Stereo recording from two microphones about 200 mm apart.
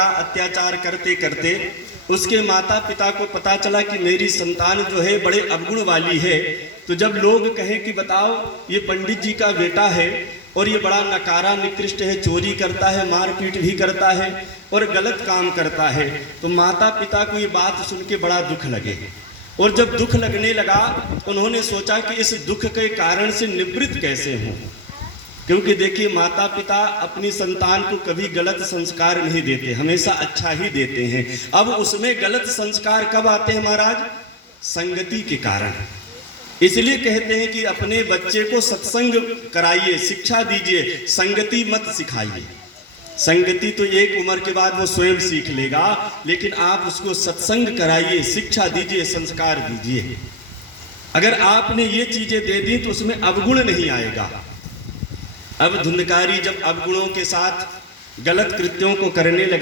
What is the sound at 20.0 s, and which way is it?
A man's voice, 60° left (ahead or behind).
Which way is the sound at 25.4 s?
60° left (ahead or behind).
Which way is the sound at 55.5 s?
60° left (ahead or behind).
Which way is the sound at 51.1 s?
60° left (ahead or behind).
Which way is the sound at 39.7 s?
55° left (ahead or behind).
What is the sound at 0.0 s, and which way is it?
A man's voice, 55° left (ahead or behind).